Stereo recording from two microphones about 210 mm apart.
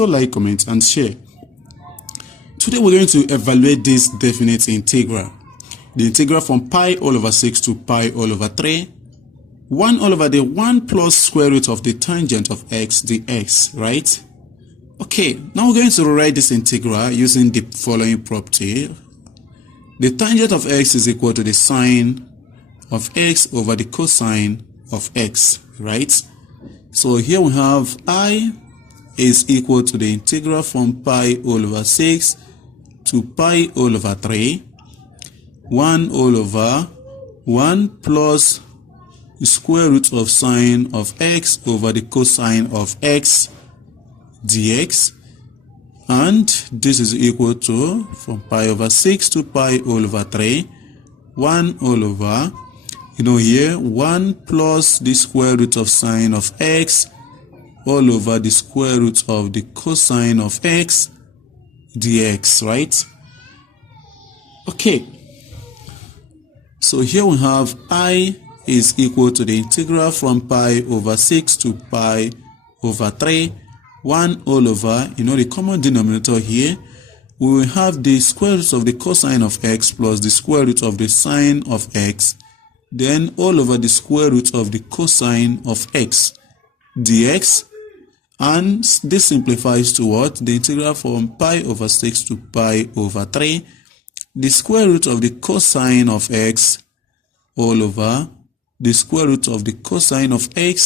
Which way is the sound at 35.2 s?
45° left (ahead or behind).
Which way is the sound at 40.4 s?
45° left (ahead or behind).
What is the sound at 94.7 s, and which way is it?
Speech, 45° left (ahead or behind).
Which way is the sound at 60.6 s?
45° left (ahead or behind).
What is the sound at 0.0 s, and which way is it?
A man's voice, 30° left (ahead or behind).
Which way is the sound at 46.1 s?
45° left (ahead or behind).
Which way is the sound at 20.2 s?
45° left (ahead or behind).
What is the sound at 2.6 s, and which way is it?
A man's voice, 40° left (ahead or behind).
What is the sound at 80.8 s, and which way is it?
Speech, 45° left (ahead or behind).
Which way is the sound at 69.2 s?
50° left (ahead or behind).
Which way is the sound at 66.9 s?
50° left (ahead or behind).